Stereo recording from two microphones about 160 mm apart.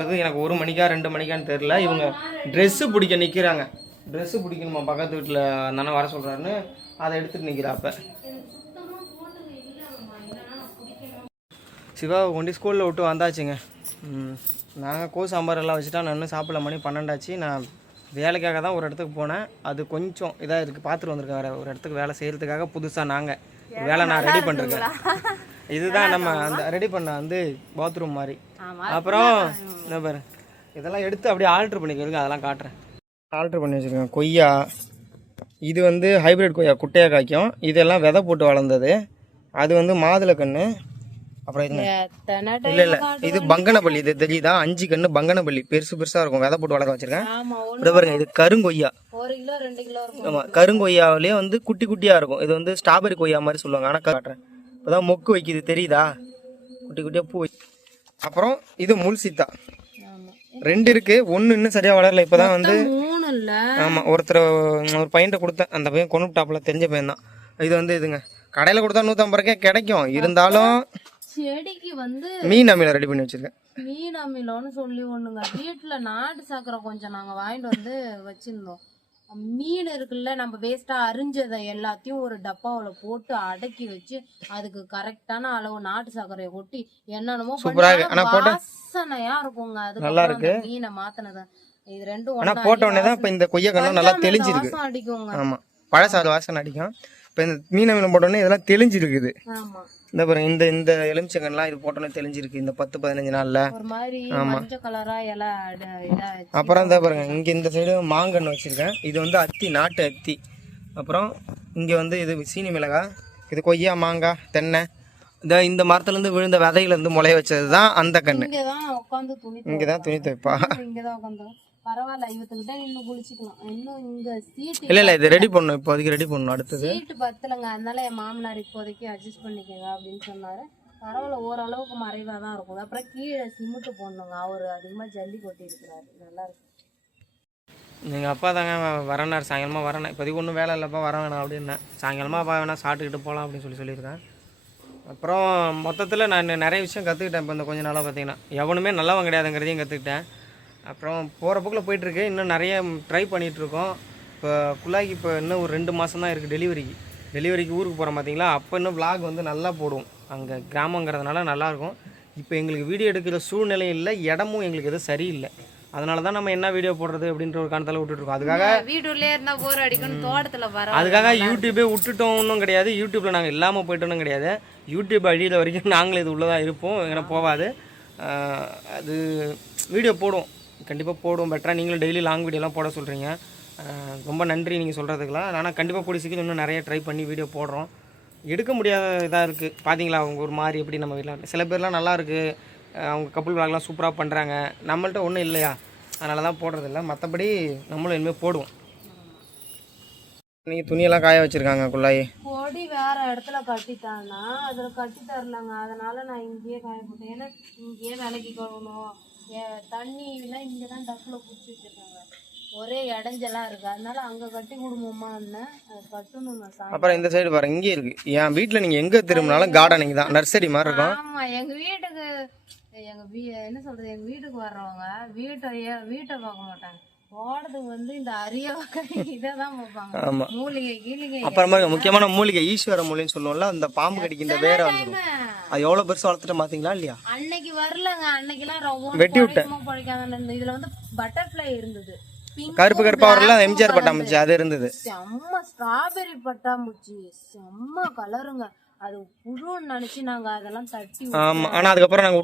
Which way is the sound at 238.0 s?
10° left (ahead or behind).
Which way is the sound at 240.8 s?
10° left (ahead or behind).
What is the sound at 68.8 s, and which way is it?
A woman's voice, centre (ahead or behind).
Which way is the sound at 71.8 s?
5° left (ahead or behind).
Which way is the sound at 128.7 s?
25° left (ahead or behind).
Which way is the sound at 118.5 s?
25° left (ahead or behind).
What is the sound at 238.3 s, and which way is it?
A woman's voice, 30° left (ahead or behind).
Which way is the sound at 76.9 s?
5° left (ahead or behind).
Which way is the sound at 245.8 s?
30° left (ahead or behind).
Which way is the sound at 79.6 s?
35° left (ahead or behind).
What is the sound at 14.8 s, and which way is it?
A man's voice, 5° left (ahead or behind).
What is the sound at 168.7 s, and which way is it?
Speech, 20° left (ahead or behind).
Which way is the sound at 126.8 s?
35° left (ahead or behind).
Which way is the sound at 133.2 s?
5° left (ahead or behind).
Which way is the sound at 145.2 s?
Centre (ahead or behind).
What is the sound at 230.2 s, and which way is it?
Speech, 15° left (ahead or behind).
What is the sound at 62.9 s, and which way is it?
Speech, 70° right (ahead or behind).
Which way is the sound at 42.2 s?
30° right (ahead or behind).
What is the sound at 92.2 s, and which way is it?
A man's voice, 10° left (ahead or behind).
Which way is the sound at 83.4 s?
35° left (ahead or behind).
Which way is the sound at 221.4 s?
20° left (ahead or behind).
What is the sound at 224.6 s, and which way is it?
Speech, 5° left (ahead or behind).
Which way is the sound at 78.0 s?
25° left (ahead or behind).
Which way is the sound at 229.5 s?
Centre (ahead or behind).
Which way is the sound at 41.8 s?
50° right (ahead or behind).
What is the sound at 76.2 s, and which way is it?
Speech, 35° left (ahead or behind).